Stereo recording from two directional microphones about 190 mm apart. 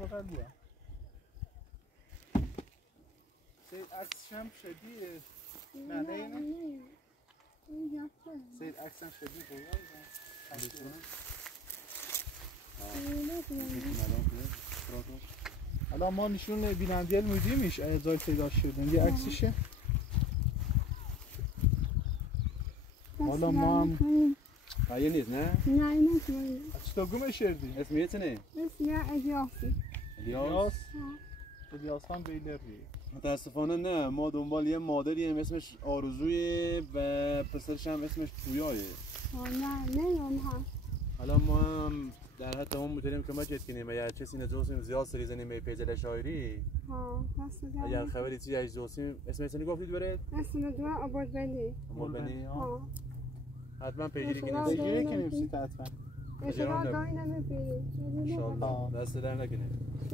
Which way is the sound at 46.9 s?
10° right (ahead or behind).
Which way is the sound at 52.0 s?
20° left (ahead or behind).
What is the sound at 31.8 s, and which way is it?
Speech, 25° left (ahead or behind).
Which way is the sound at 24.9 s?
35° left (ahead or behind).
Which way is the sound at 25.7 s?
15° left (ahead or behind).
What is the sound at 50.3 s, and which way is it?
Speech, 10° right (ahead or behind).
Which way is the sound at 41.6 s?
35° left (ahead or behind).